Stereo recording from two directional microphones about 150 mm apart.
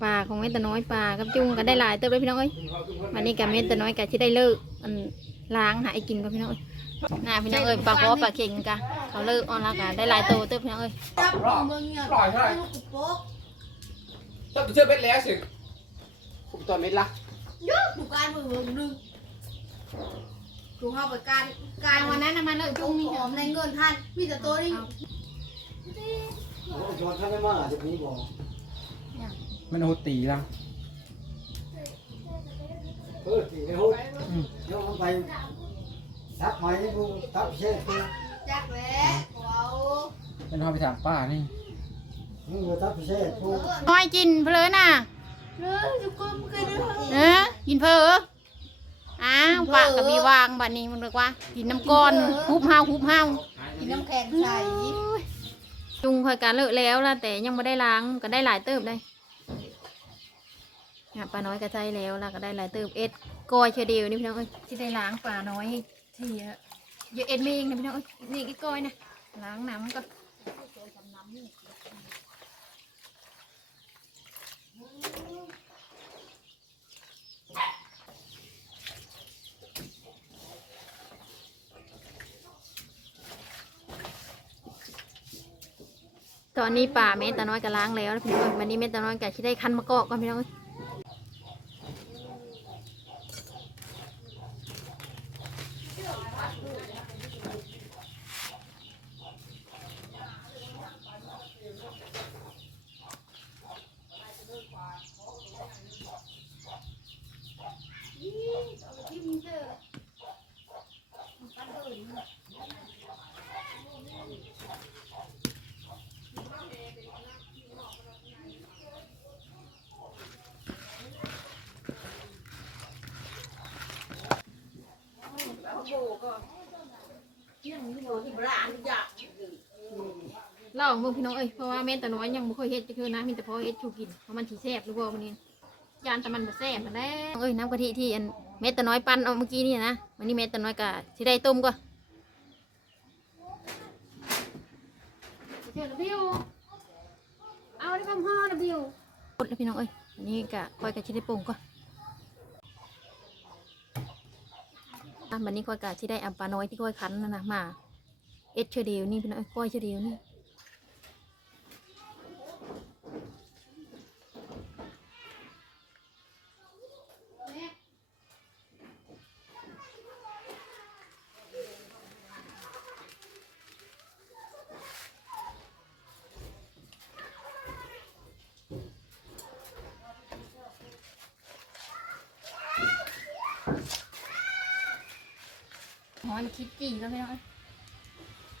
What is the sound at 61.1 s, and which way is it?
A woman's voice, 5° left (ahead or behind).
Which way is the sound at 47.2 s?
Centre (ahead or behind).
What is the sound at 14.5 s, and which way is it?
Speech, 45° left (ahead or behind).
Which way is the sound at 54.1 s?
25° right (ahead or behind).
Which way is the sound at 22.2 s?
Centre (ahead or behind).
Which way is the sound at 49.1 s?
Centre (ahead or behind).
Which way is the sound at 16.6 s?
25° left (ahead or behind).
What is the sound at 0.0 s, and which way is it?
Speech, 5° right (ahead or behind).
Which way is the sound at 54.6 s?
Centre (ahead or behind).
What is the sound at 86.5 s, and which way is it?
A woman's voice, 5° left (ahead or behind).